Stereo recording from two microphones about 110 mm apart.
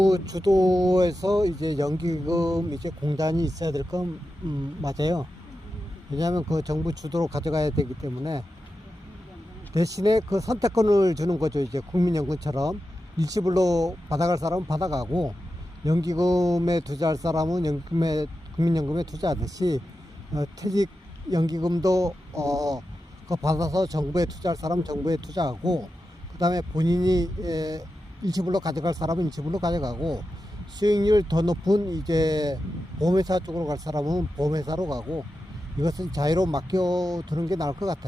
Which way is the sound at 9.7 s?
30° right (ahead or behind).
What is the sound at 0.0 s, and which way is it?
Speech, 35° right (ahead or behind).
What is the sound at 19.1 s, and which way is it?
Speech, 35° right (ahead or behind).